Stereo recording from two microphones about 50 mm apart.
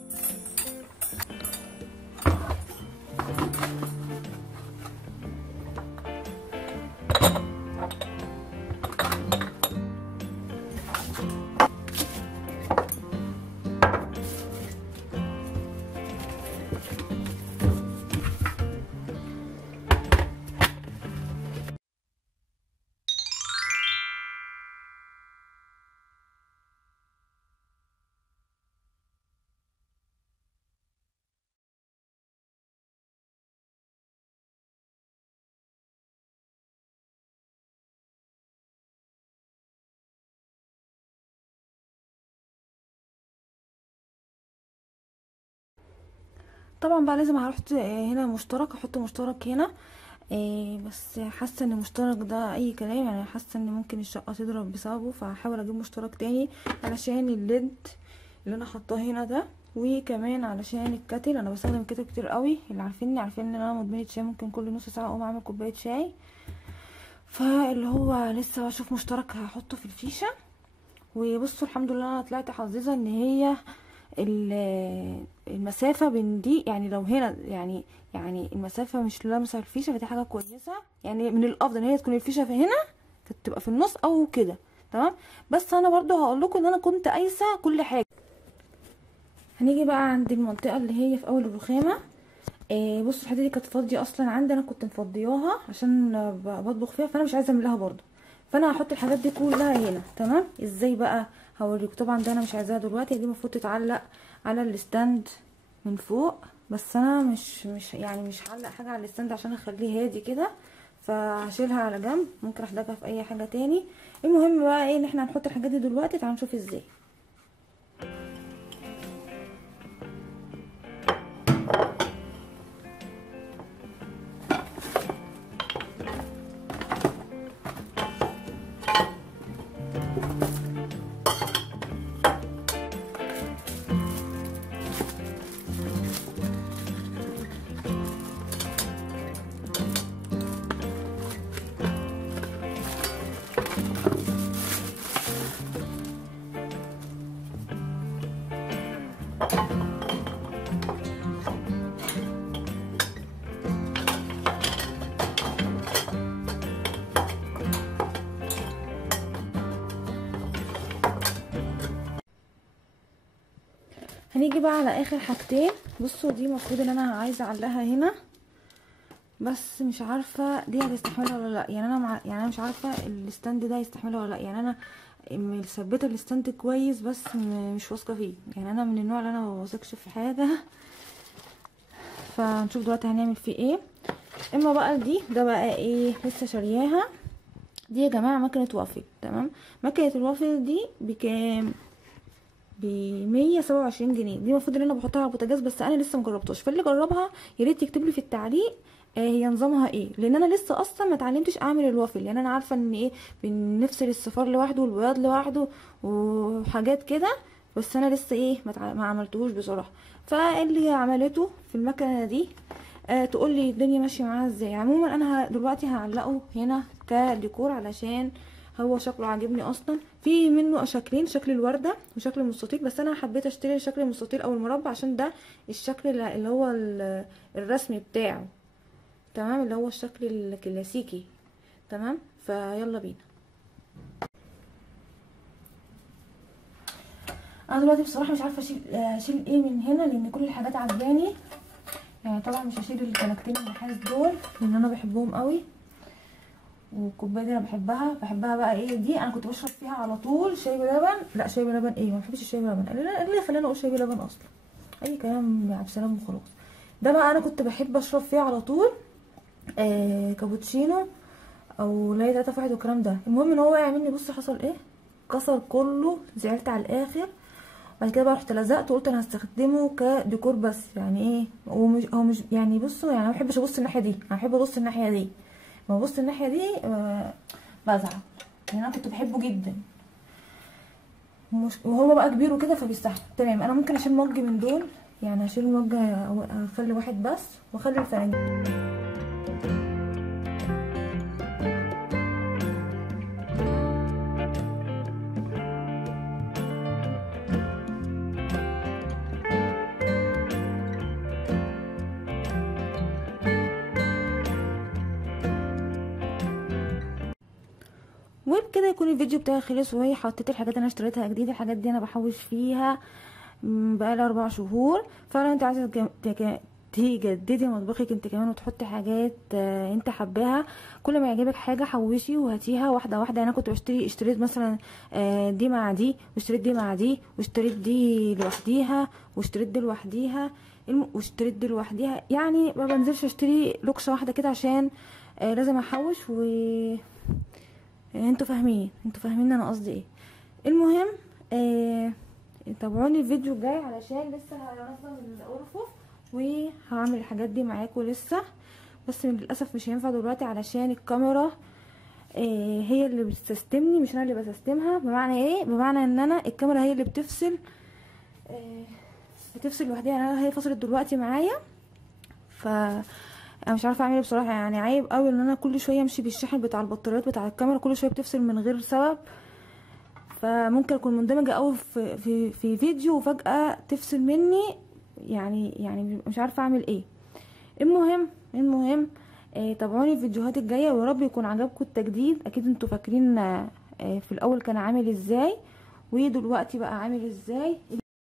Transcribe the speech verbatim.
طبعا بقى لازم هحط هنا مشترك، احط مشترك هنا إيه، بس حاسه ان المشترك ده اي كلام، يعني حاسه ان ممكن الشقه تضرب بسببه، فهحاول اجيب مشترك تاني علشان الليد اللي انا حطاه هنا ده، وكمان علشان الكاتل. انا بستخدم كاتل كتير قوي، اللي عارفيني عارفين ان انا مدمنه شاي، ممكن كل نص ساعه اقوم اعمل كوبايه شاي. فاللي هو لسه بشوف مشترك هحطه في الفيشه. وبصوا الحمد لله انا طلعت حظيظه ان هي المسافه بين دي، يعني لو هنا يعني يعني المسافه مش لامسه الفيشه، فدي حاجه كويسه. يعني من الافضل ان هي تكون الفيشه في هنا، كانت تبقى في النص او كده، تمام. بس انا برضو هقول لكم ان انا كنت قايسه كل حاجه. هنيجي بقى عند المنطقه اللي هي في اول الرخامه. إيه بصوا الحته دي كانت فاضيه اصلا عندي، انا كنت مفضياها عشان بطبخ فيها، فانا مش عايزه اعمل لها برضو، فانا هحط الحاجات دي كلها هنا، تمام. ازاي بقى هوريكم. طبعا ده انا مش عايزاها دلوقتي، دي المفروض تتعلق على الستاند من فوق، بس انا مش مش يعني مش هعلق حاجه على الستاند عشان اخليه هادي كده، فهشيلها على جنب، ممكن احتاجها في اي حاجه تاني. المهم بقى ايه ان احنا هنحط الحاجات دي دلوقتي. تعالوا نشوف ازاي. هنيجي بقى على اخر حاجتين. بصوا دي المفروض ان انا عايزه اعلقها هنا، بس مش عارفه دي هتستحملها ولا لا. يعني انا مع... يعني انا مش عارفه الستاند ده هيستحملها ولا لا. يعني انا مثبته الستاند كويس بس مش واثقه فيه. يعني انا من النوع اللي انا ما بثقش في حاجه، فنشوف دلوقتي هنعمل فيه ايه. اما بقى دي ده بقى ايه لسه شارياها دي يا جماعه، مكنه وافل، تمام. مكنه الوافل دي بكام؟ بمية وسبعة وعشرين جنيه. دي المفروض ان انا بحطها على البوتاجاز، بس انا لسه مجربتهاش، فاللي جربها يا ريت يكتب لي في التعليق آه هي نظامها ايه، لان انا لسه اصلا ما اتعلمتش اعمل الوافل. يعني انا عارفه ان ايه بنفصل الصفار لوحده والبياض لوحده وحاجات كده، بس انا لسه ايه ما عملتهوش بصراحه. فاللي هي عملته في المكنه دي آه تقول لي الدنيا ماشيه معاها ازاي. عموما انا دلوقتي هعلقه هنا كديكور علشان هو شكله عاجبني اصلا. في منه شكلين، شكل الورده وشكل المستطيل، بس انا حبيت اشتري شكل المستطيل او المربع عشان ده الشكل اللي هو الرسمي بتاعه، تمام، اللي هو الشكل الكلاسيكي، تمام. فيلا بينا. انا دلوقتي بصراحه مش عارفه اشيل اشيل ايه من هنا لان كل الحاجات عجباني. يعني طبعا مش هشيل الكنكتين النحاس دول لان انا بحبهم قوي، والكوبايه دي انا بحبها بحبها بقى ايه دي انا كنت بشرب فيها على طول شاي بلبن. لا شاي بلبن ايه، ما بحبش الشاي بلبن، اللي اللي خلاني اقول شاي بلبن اصلا اي كلام عبد السلام وخلاص. ده بقى انا كنت بحب اشرب فيه على طول آه كابوتشينو او لاي تلاتة في واحد والكلام ده. المهم ان هو وقع مني، بص حصل ايه، كسر كله، زعلت على الاخر. بعد كده بقى رحت لزقته وقلت انا هستخدمه كديكور بس. يعني ايه ومش هو مش يعني بصوا، يعني ما بحبش ابص الناحيه دي، انا بحب ابص الناحيه دي. ما ببص الناحيه دي آه بزعل، يعني انا كنت بحبه جدا وهو بقى كبير وكده فبيستحمل. تمام، انا ممكن اشيل مج من دول، يعني هشيل مج او اخلي واحد بس واخلي الفناجين. وبكده يكون الفيديو بتاعي خلص، وهي حطيت الحاجات اللي انا اشتريتها جديد. الحاجات دي انا بحوش فيها بقالي اربع شهور، فلو انت عايزه تجددي مطبخك انت كمان وتحطي حاجات انت حباها، كل ما يعجبك حاجه حوشي وهاتيها واحده واحده. يعني انا كنت بشتري اشتريت مثلا دي مع دي، واشتريت دي مع دي، واشتريت دي لوحديها، واشتريت دي لوحديها، واشتريت دي لوحديها. يعني ما بنزلش اشتري لوكشه واحده كده عشان لازم احوش، و انتوا فاهمين انتوا فاهمين انا قصدي ايه. المهم آه تابعوني الفيديو الجاي علشان لسه هنظم الارفف وهعمل الحاجات دي معاكم لسه، بس للاسف مش هينفع دلوقتي علشان الكاميرا آه هي اللي بتسيستمني مش انا اللي بسيستمها. بمعنى ايه؟ بمعنى ان انا الكاميرا هي اللي بتفصل آه بتفصل لوحدها. انا هي فصلت دلوقتي معايا، ف انا مش عارفه اعمل ايه بصراحه. يعني عيب قوي ان انا كل شويه امشي بالشحن بتاع البطاريات بتاع الكاميرا، كل شويه بتفصل من غير سبب. فممكن اكون مندمجه قوي في في في فيديو وفجاه تفصل مني، يعني يعني مش عارفه اعمل ايه. المهم المهم آه تابعوني الفيديوهات الجايه، ويا رب يكون عجبكم التجديد. اكيد انتوا فاكرين آه في الاول كان عامل ازاي ودلوقتي بقى عامل ازاي.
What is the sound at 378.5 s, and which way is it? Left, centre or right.
Speech, centre.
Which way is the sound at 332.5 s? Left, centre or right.
Left.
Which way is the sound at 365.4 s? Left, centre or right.
Centre.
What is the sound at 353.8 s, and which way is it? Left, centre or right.
Speech, left.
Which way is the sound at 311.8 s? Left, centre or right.
Left.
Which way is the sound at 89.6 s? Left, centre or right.
Centre.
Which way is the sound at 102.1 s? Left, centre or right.
Right.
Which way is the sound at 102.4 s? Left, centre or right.
Right.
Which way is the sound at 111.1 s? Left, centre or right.
Right.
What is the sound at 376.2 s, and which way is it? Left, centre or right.
A woman's voice, left.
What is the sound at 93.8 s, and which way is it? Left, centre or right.
Speech, right.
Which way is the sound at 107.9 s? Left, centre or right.
Right.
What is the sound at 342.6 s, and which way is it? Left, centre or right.
A woman's voice, centre.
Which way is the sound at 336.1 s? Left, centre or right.
Left.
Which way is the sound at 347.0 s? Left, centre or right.
Centre.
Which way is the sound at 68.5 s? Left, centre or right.
Left.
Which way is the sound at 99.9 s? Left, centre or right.
Right.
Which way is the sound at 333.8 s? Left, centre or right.
Centre.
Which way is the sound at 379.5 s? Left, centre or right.
Left.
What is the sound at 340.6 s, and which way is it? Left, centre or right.
Speech, centre.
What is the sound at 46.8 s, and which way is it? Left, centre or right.
A woman's voice, centre.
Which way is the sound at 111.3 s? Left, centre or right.
Right.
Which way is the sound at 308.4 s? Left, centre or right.
Centre.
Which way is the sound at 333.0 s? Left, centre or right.
Left.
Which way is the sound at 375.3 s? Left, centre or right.
Centre.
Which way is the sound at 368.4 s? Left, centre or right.
Left.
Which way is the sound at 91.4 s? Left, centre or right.
Right.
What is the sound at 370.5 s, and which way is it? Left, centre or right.
Speech, centre.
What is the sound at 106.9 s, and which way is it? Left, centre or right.
Speech, right.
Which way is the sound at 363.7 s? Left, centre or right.
Centre.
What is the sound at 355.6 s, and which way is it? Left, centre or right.
A woman's voice, centre.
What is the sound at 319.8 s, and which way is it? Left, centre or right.
Speech, left.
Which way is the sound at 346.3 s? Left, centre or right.
Centre.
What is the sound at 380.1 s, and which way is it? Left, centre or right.
A woman's voice, centre.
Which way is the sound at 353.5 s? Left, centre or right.
Left.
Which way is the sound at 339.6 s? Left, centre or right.
Centre.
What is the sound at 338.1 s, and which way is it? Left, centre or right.
Speech, centre.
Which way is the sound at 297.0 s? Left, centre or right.
Centre.